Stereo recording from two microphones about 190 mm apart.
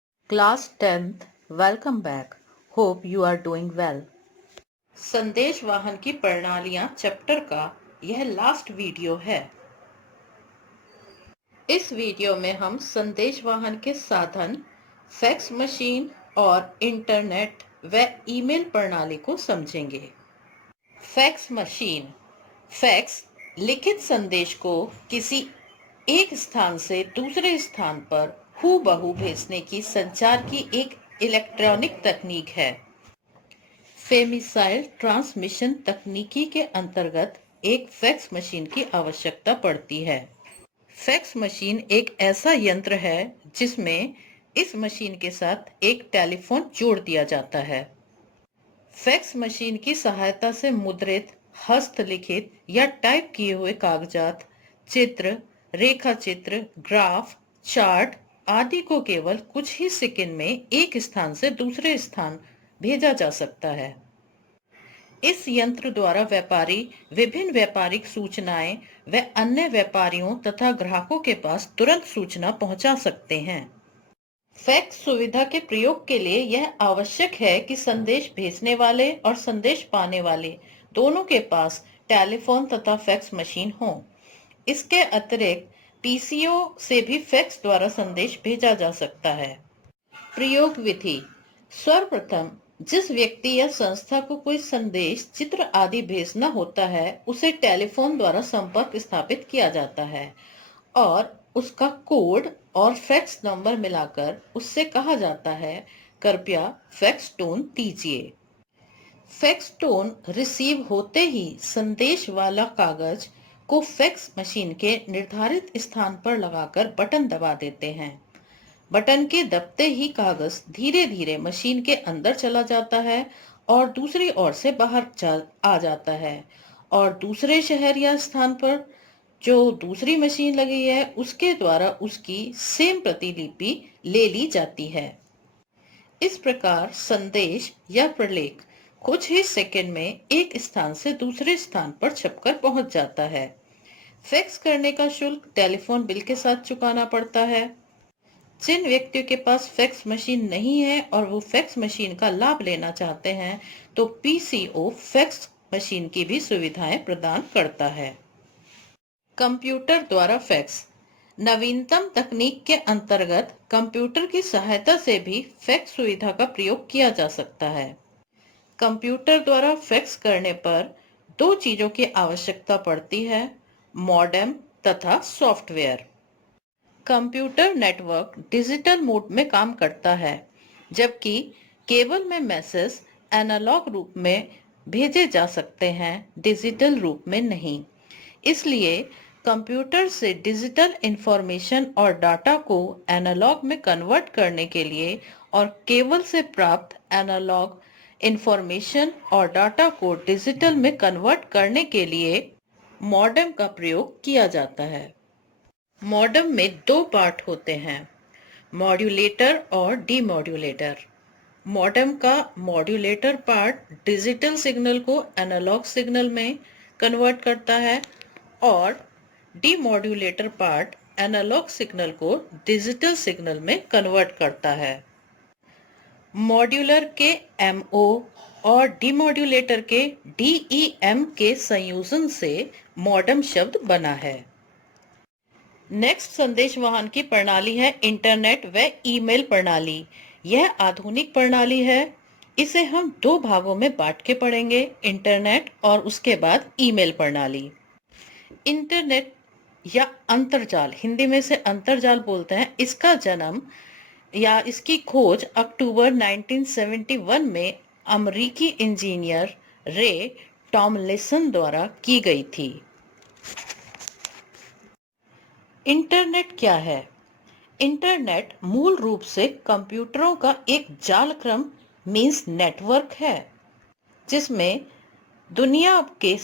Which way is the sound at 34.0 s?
50° left (ahead or behind).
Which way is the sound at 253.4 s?
45° left (ahead or behind).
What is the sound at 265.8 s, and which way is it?
Speech, 40° left (ahead or behind).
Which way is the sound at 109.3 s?
45° left (ahead or behind).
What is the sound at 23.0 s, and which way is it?
A woman's voice, 50° left (ahead or behind).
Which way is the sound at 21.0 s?
50° left (ahead or behind).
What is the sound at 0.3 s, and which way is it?
Speech, 20° left (ahead or behind).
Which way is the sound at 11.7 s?
55° left (ahead or behind).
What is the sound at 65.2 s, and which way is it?
A woman's voice, 50° left (ahead or behind).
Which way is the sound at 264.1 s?
25° right (ahead or behind).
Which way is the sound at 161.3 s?
50° left (ahead or behind).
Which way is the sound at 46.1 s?
50° left (ahead or behind).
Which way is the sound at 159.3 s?
50° left (ahead or behind).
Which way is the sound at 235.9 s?
40° left (ahead or behind).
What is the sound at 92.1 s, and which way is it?
A woman's voice, 40° left (ahead or behind).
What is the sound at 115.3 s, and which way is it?
A woman's voice, 45° left (ahead or behind).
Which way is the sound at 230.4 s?
55° left (ahead or behind).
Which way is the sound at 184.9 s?
50° left (ahead or behind).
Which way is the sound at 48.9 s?
50° left (ahead or behind).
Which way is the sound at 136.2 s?
50° left (ahead or behind).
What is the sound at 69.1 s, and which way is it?
Speech, 50° left (ahead or behind).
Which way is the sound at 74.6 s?
40° left (ahead or behind).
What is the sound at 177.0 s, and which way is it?
A woman's voice, 50° left (ahead or behind).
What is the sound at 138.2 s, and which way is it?
Speech, 50° left (ahead or behind).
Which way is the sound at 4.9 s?
50° left (ahead or behind).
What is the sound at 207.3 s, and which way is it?
A woman's voice, 50° left (ahead or behind).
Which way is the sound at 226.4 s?
55° left (ahead or behind).